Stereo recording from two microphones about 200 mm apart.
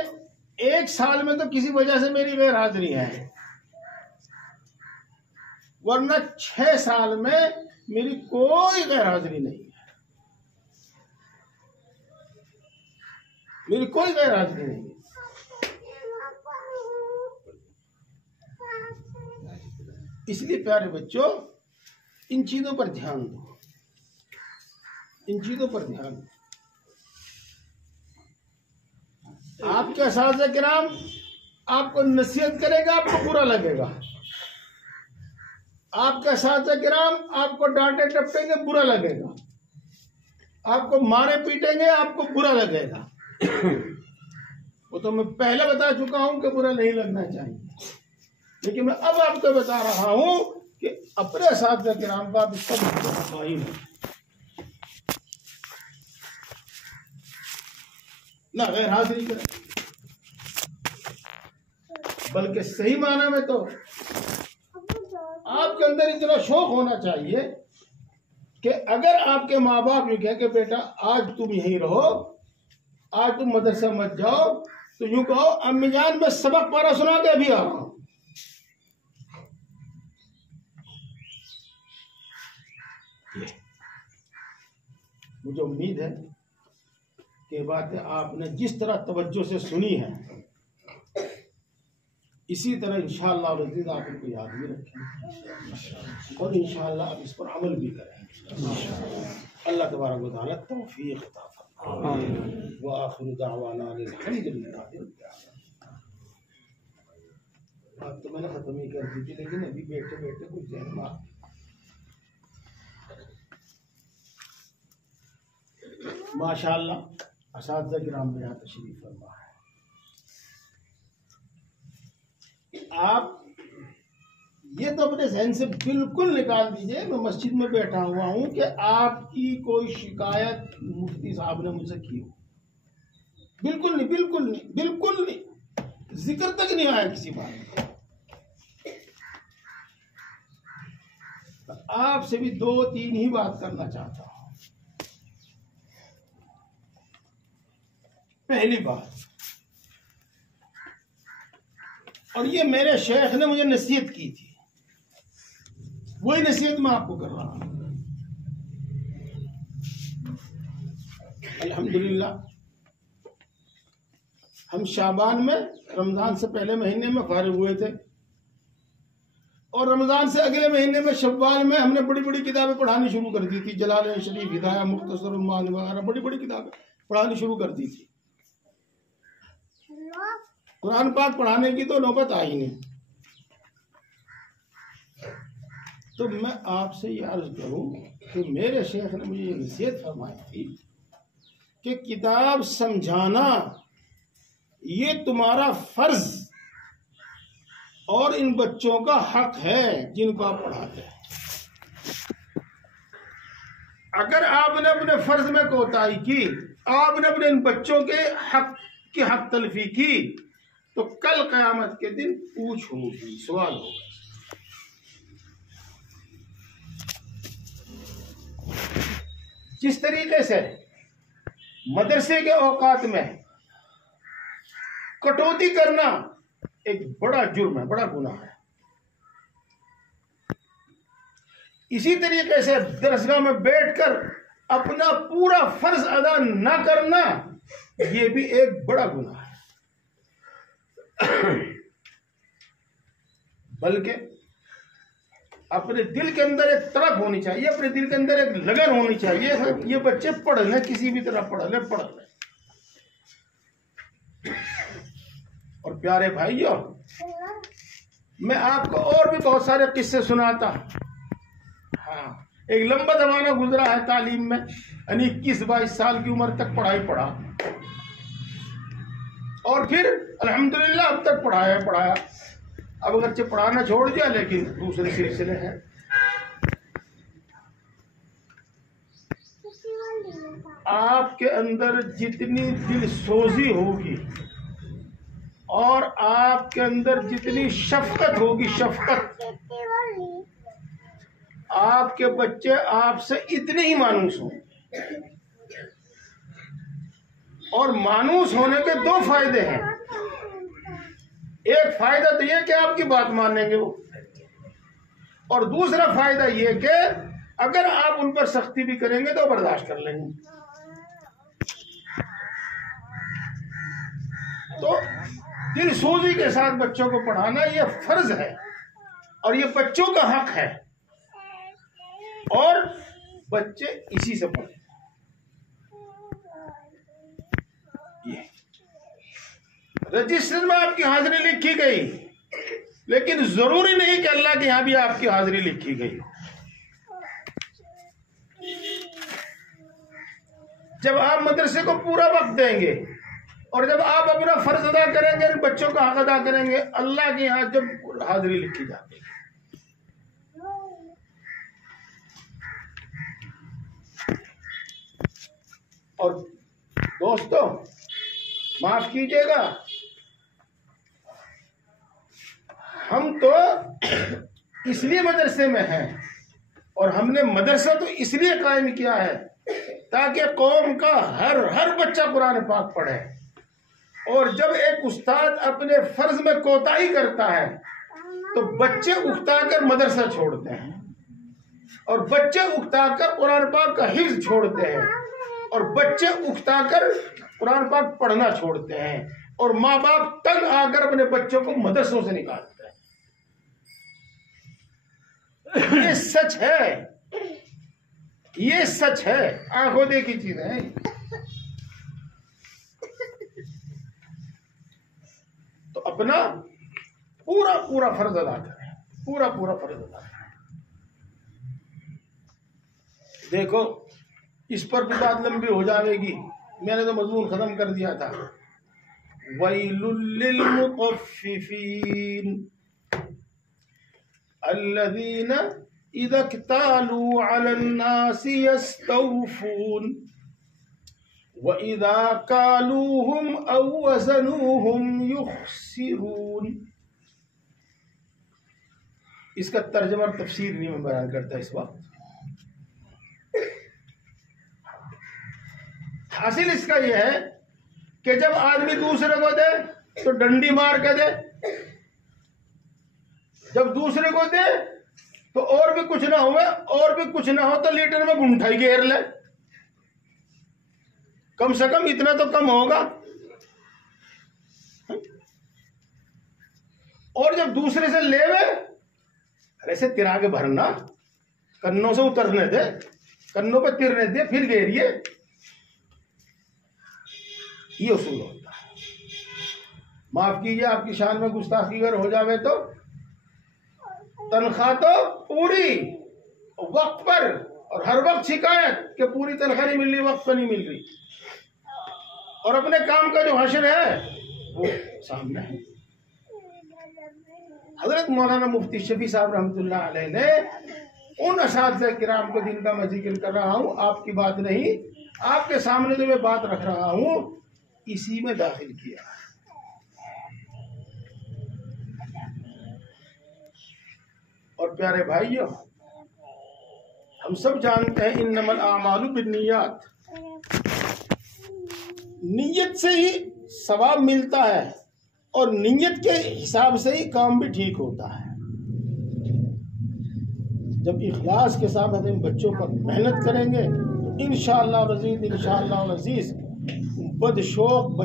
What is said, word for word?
एक साल में तो किसी वजह से मेरी गैर हाजिरी है, वरना छह साल में मेरी कोई गैर हाजिरी नहीं है, मेरी कोई गैर हाजिरी नहीं है। इसलिए प्यारे बच्चों, इन चीजों पर ध्यान दो, इन चीजों पर ध्यान दो। आपके असातिज़ा किराम आपको नसीहत करेगा, आपको बुरा लगेगा। आपके असातिज़ा किराम आपको डांटे टपटेंगे, बुरा लगेगा। आपको मारे पीटेंगे, आपको बुरा लगेगा। वो तो मैं पहले बता चुका हूं कि बुरा नहीं लगना चाहिए, लेकिन मैं अब आपको बता रहा हूं कि अपने असातिज़ा किराम का आप इसका ना गैर हाजिरी करें, बल्कि सही माना में तो आपके अंदर इतना शौक होना चाहिए कि अगर आपके माँ बाप ये कहें कि बेटा आज तुम यहीं रहो, आज तुम मदरसा मत जाओ, तो यूं कहो अम्मी जान मैं सबक पारा सुना के अभी आ रहा हूं। मुझे उम्मीद है कि बातें आपने जिस तरह तवज्जो से सुनी है, इसी तरह इंशाअल्लाह अज़ीज़ आप इनको याद भी रखें और इंशाअल्लाह आप इस पर अमल भी करें। अल्लाह तबारक व तआला तौफीक अता फरमाए। व आखिरु दावाना अल्हम्दुलिल्लाहि रब्बिल आलमीन। बात तो मैंने खत्म ही कर दी थी, लेकिन अभी बैठे बैठे कुछ जहन में माशाअल्लाह असातिज़ा किराम में यहाँ तशरीफ फरमा है। आप ये तो अपने ज़हन से बिल्कुल निकाल दीजिए, मैं मस्जिद में बैठा हुआ हूँ, कि आपकी कोई शिकायत मुफ्ती साहब ने मुझसे की हो। बिल्कुल नहीं, बिल्कुल नहीं, बिल्कुल नहीं, जिक्र तक नहीं आया किसी बात का। तो आपसे भी दो तीन ही बात करना चाहता हूँ। पहली बात, और ये मेरे शेख ने मुझे नसीहत की थी, वही नसीहत मैं आपको कर रहा हूं। अल्हम्दुलिल्लाह हम शाबान में रमजान से पहले महीने में फारिग हुए थे, और रमजान से अगले महीने में शव्वाल में हमने बड़ी बड़ी किताबें पढ़ानी शुरू कर दी थी। जलालैन शरीफ, हिदाया, मुख्तसर मानी वगैरह बड़ी बड़ी किताबें पढ़ानी शुरू कर दी थी। कुरान पाक पढ़ाने की तो नौबत आई नहीं। तो मैं आपसे ये अर्ज करूं कि मेरे शेख ने मुझे ये नसीहत फरमाई थी कि किताब समझाना ये तुम्हारा फर्ज और इन बच्चों का हक है जिनको आप पढ़ाते हैं। अगर आपने अपने फर्ज में कोताही की, आपने अपने इन बच्चों के हक की हक तलफी की, तो कल क़यामत के दिन पूछ होगी, सवाल होगा। जिस तरीके से मदरसे के औकात में कटौती करना एक बड़ा जुर्म है, बड़ा गुनाह है, इसी तरीके से दरसगाह में बैठकर अपना पूरा फर्ज अदा न करना ये भी एक बड़ा गुनाह है। बल्कि अपने दिल के अंदर एक तड़प होनी चाहिए, अपने दिल के अंदर एक लगन होनी चाहिए, ये बच्चे पढ़ लें, किसी भी तरह पढ़ लें, पढ़ लें। और प्यारे भाइयों, मैं आपको और भी बहुत सारे किस्से सुनाता। हाँ, एक लंबा जमाना गुजरा है तालीम में, यानी इक्कीस बाईस साल की उम्र तक पढ़ाई पढ़ा, और फिर अल्हम्दुलिल्लाह अब तक पढ़ाया पढ़ाया अब बच्चे पढ़ाना छोड़ दिया, लेकिन दूसरे सिलसिले हैं। आपके अंदर जितनी दिलसोजी होगी और आपके अंदर जितनी शफकत होगी, शफकत, आपके बच्चे आपसे इतने ही मानूस हों। और मानूस होने के दो फायदे हैं। एक फायदा तो यह कि आपकी बात मानेंगे वो, और दूसरा फायदा यह कि अगर आप उन पर सख्ती भी करेंगे तो बर्दाश्त कर लेंगे। तो दिलसोजी के साथ बच्चों को पढ़ाना यह फर्ज है और यह बच्चों का हक है, और बच्चे इसी से पढ़े। ये रजिस्टर में आपकी हाजिरी लिखी गई, लेकिन जरूरी नहीं कि अल्लाह के यहां भी आपकी हाजिरी लिखी गई। जब आप मदरसे को पूरा वक्त देंगे और जब आप अपना फर्ज अदा करेंगे, बच्चों का हक अदा करेंगे, अल्लाह के यहां जब हाजिरी लिखी जाती है। और दोस्तों माफ कीजिएगा, हम तो इसलिए मदरसे में हैं और हमने मदरसा तो इसलिए कायम किया है ताकि कौम का हर हर बच्चा कुरान पाक पढ़े। और जब एक उस्ताद अपने फर्ज में कोताही करता है तो बच्चे उकता कर मदरसा छोड़ते हैं, और बच्चे उकता कर कुरान पाक का हिफ्ज छोड़ते हैं, और बच्चे उकता कर कुरान पाक पढ़ना छोड़ते हैं, और माँ बाप तंग आकर अपने बच्चों को मदरसों से निकालते हैं। ये सच है, ये सच है, आंखों देखी चीज है। तो अपना पूरा पूरा फर्ज अदा करें, पूरा पूरा फर्ज अदा करें। देखो इस पर भी बात लंबी हो जाएगी, मैंने तो मजमून खत्म कर दिया था। वैलुल लिल मुतफ्फिफीन अल्लज़ीना इज़ा इक्तालू अलन नासी यस्तौफून व इज़ा कालूहुम औ वज़नूहुम युखसिरून। इसका तर्जुमा और तफसीर नहीं मैं बयान करता इस वक्त। हासिल इसका यह है कि जब आदमी दूसरे को दे तो डंडी मार के दे, जब दूसरे को दे तो और भी कुछ ना हो, और भी कुछ ना हो तो लीटर में गुंठाई घेर ले, कम से कम इतना तो कम होगा। और जब दूसरे से लेवे, ऐसे तिरा के भरना, कन्नों से उतरने दे, कन्नों पे तिरने दे, फिर घेरिए, ये उसूल होता है। माफ कीजिए आपकी शान में गुस्ताखी अगर हो जावे तो तनख्वाह तो पूरी वक्त पर, और हर वक्त शिकायत कि पूरी तनख्वाह नहीं मिल रही, वक्त पर नहीं मिल रही, और अपने काम का जो हश्र है वो सामने है। हजरत मौलाना मुफ्ती शफी साहब रहमतुल्लाह अलैह ने उन असातिज़ा किराम को जिनका मैं जिक्र कर रहा हूँ, आपकी बात नहीं, आपके सामने जो मैं बात रख रहा हूँ इसी में दाखिल किया। और प्यारे भाइयों, हम सब जानते हैं इन्नमल आमालु बिन्नियात, नियत से ही सवाब मिलता है और नियत के हिसाब से ही काम भी ठीक होता है। जब इखलास के साथ हम बच्चों पर मेहनत करेंगे तो इंशाअल्लाह अज़ीज़ इंशाअल्लाह अज़ीज़ बदशौक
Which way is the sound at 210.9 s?
55° right (ahead or behind).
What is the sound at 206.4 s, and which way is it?
A man's voice, 55° right (ahead or behind).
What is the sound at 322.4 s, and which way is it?
Speech, 45° right (ahead or behind).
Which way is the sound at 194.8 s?
35° right (ahead or behind).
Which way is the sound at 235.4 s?
50° right (ahead or behind).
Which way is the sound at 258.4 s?
50° right (ahead or behind).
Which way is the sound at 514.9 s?
50° right (ahead or behind).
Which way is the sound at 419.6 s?
50° right (ahead or behind).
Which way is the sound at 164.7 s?
35° right (ahead or behind).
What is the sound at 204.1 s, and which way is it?
A man's voice, 55° right (ahead or behind).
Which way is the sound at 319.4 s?
50° right (ahead or behind).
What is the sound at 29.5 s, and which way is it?
A man's voice, 30° right (ahead or behind).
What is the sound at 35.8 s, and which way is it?
A man's voice, 30° right (ahead or behind).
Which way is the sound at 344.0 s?
50° right (ahead or behind).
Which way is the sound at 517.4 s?
50° right (ahead or behind).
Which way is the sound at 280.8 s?
50° right (ahead or behind).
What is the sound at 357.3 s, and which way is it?
Speech, 50° right (ahead or behind).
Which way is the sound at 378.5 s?
45° right (ahead or behind).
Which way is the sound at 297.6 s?
45° right (ahead or behind).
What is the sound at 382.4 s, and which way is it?
A man's voice, 45° right (ahead or behind).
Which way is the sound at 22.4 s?
30° right (ahead or behind).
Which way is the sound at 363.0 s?
50° right (ahead or behind).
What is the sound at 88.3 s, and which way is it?
A man's voice, 30° right (ahead or behind).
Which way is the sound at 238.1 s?
50° right (ahead or behind).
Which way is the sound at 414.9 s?
50° right (ahead or behind).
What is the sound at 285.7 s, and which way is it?
Speech, 45° right (ahead or behind).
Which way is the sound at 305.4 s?
50° right (ahead or behind).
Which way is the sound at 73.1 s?
30° right (ahead or behind).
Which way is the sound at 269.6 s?
50° right (ahead or behind).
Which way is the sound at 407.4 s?
50° right (ahead or behind).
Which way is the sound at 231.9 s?
50° right (ahead or behind).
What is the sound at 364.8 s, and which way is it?
Speech, 50° right (ahead or behind).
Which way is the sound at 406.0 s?
50° right (ahead or behind).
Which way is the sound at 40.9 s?
25° right (ahead or behind).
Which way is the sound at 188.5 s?
35° right (ahead or behind).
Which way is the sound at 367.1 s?
50° right (ahead or behind).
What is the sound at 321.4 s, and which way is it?
Child singing, 35° right (ahead or behind).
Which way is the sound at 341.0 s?
50° right (ahead or behind).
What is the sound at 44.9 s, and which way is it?
Speech, 25° right (ahead or behind).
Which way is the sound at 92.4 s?
35° right (ahead or behind).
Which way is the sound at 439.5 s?
50° right (ahead or behind).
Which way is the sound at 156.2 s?
30° right (ahead or behind).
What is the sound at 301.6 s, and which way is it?
Speech, 45° right (ahead or behind).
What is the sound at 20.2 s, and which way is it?
A man's voice, 30° right (ahead or behind).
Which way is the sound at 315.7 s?
50° right (ahead or behind).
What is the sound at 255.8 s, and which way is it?
A man's voice, 50° right (ahead or behind).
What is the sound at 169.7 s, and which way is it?
A man's voice, 35° right (ahead or behind).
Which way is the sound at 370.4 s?
45° right (ahead or behind).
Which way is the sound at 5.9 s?
30° right (ahead or behind).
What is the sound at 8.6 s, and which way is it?
A man's voice, 25° right (ahead or behind).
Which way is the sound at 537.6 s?
25° right (ahead or behind).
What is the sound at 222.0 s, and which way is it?
A man's voice, 50° right (ahead or behind).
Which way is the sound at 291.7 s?
45° right (ahead or behind).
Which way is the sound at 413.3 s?
50° right (ahead or behind).